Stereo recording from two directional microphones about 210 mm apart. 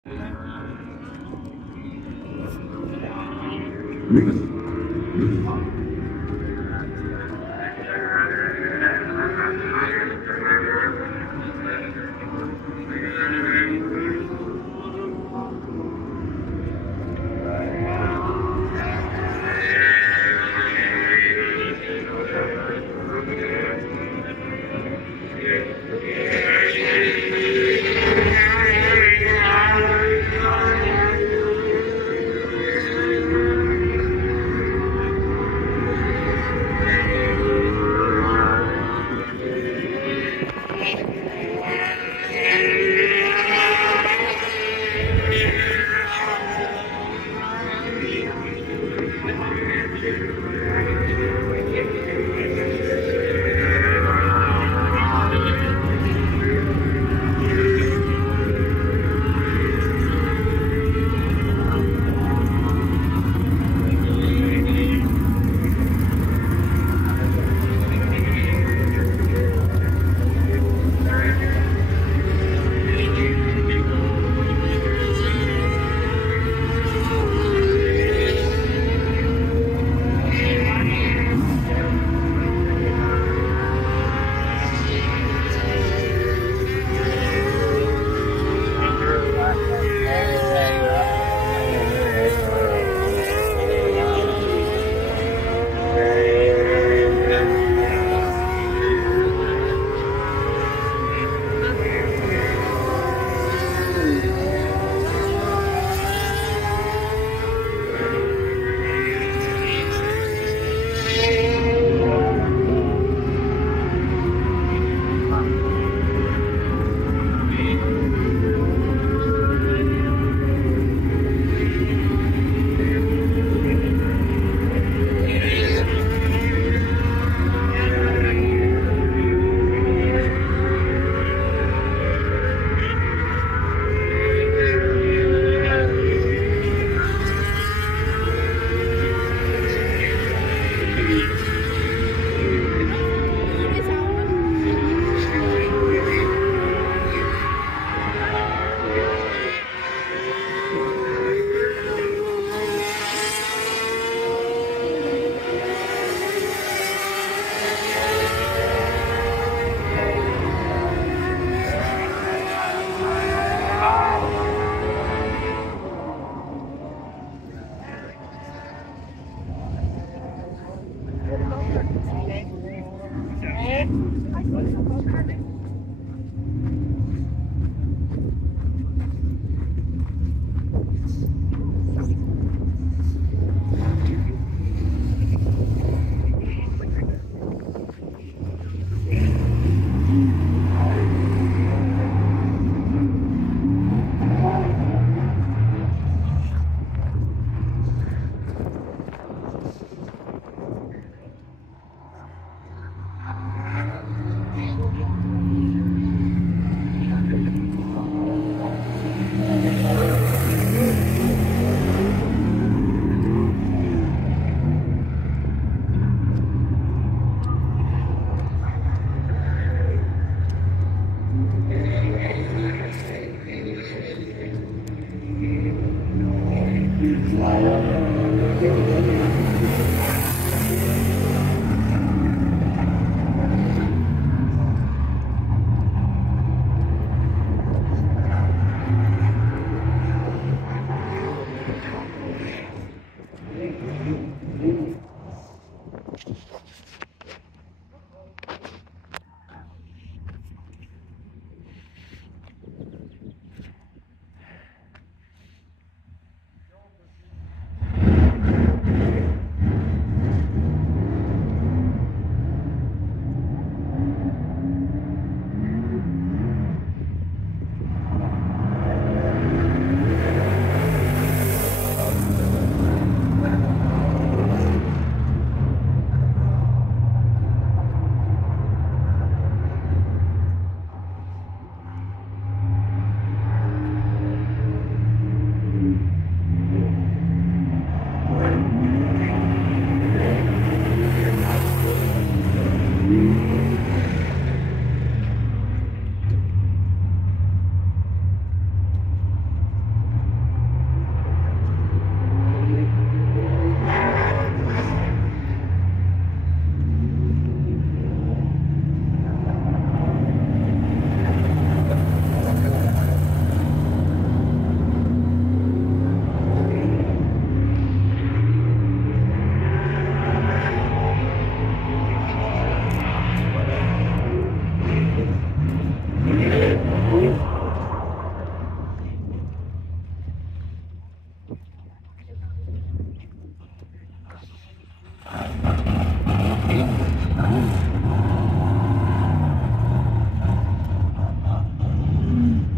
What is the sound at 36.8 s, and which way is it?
Vehicle, 15° right (ahead or behind).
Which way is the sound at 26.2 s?
65° right (ahead or behind).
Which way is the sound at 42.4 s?
45° right (ahead or behind).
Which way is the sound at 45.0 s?
65° right (ahead or behind).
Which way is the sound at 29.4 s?
65° right (ahead or behind).